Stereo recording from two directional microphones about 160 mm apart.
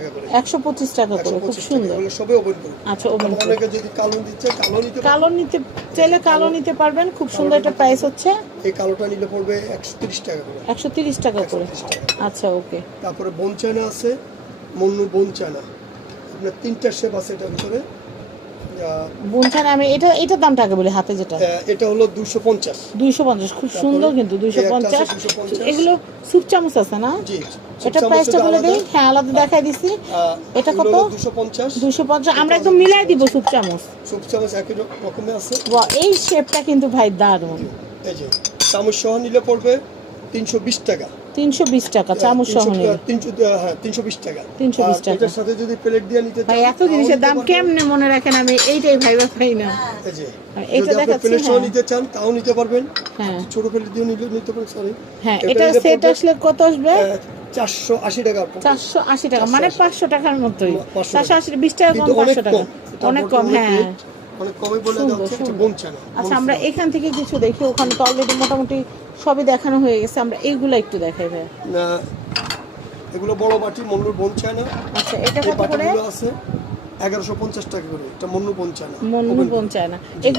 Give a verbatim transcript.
একশো পঁচিশ টাকা করে, খুব সুন্দর। আচ্ছা, ওভেন কালো নিতে চাইলে কালো নিতে পারবেন, খুব সুন্দর। একটা প্রাইস হচ্ছে এই কালোটা নিলে পড়বে একশো তিরিশ টাকা করে। একশো তিরিশ টাকা করে, আচ্ছা ওকে। তারপরে বোন চায়না আছে, মন্নু বোন চায়না, আপনার তিনটা শেপ আছে এটার ভিতরে। বোন চায়না আমি এটা এটার দামটা আগে বলি, হাতে যেটা এটা হলো দুইশো পঞ্চাশ। দুইশো পঞ্চাশ, খুব সুন্দর কিন্তু দুইশো পঞ্চাশ। এগুলো সুপ চামচ আছে না? জি। এটা প্রাইসটা বলে দেই। হ্যাঁ, আলাদা দেখাই দিছি। এটা কত? দুইশো পঞ্চাশ। দুইশো পঞ্চাশ আমরা একদম মিলাই দিব। সুপ চামচ সুপ চামচ একই রকমের আছে। ওয়াও, এই শেপটা কিন্তু ভাই দারুণ। এই যে চামচ সহ নিলে পড়বে তিনশো বিশ টাকা। তিনশো বিশ টাকা চামচ সহ নিলে হ্যাঁ তিনশো বিশ টাকা। তিনশো বিশ টাকা। এটার সাথে যদি প্লেট দিয়ে নিতে চাই, এত জিনিসের দাম কেমনে মনে রাখেন? আমি এইটাই ভাইবা পাই না। এই যে এটা দেখাচ্ছি, প্লেট সহ নিতে চান তাও নিতে পারবেন। হ্যাঁ, ছোট প্লেট দিয়ে নিলে নিতে পারেন। সরি, হ্যাঁ, এটা সেট আসলে কত আসবে? চারশো আশি টাকা। চারশো আশি টাকা মানে পাঁচশো টাকার মতোই। চারশো আশি, বিশ টাকা কম, পাঁচশো টাকা অনেক কম। হ্যাঁ, অনেক কমই বলে যাচ্ছে। এটা বোন চায়না। আচ্ছা, আমরা এখান থেকে কিছু দেখি। ওখানে তো অলরেডি মোটামুটি সবই দেখানো হয়ে গেছে। আমরা এইগুলো একটু দেখাই ভাই। না, এগুলো বড় বাটি, মন্নুর বোন চায়না। আচ্ছা, এটা কত করে আছে? এগারোশো পঞ্চাশ টাকা করে। এটা Monno bone china. Monno bone china.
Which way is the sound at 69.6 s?
35° right (ahead or behind).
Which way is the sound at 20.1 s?
35° right (ahead or behind).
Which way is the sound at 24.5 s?
70° right (ahead or behind).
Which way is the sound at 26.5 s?
45° right (ahead or behind).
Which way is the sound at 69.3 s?
25° right (ahead or behind).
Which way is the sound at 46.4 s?
80° right.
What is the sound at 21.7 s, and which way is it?
Speech, 55° right (ahead or behind).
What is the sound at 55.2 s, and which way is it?
Speech, 40° right (ahead or behind).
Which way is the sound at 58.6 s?
85° right.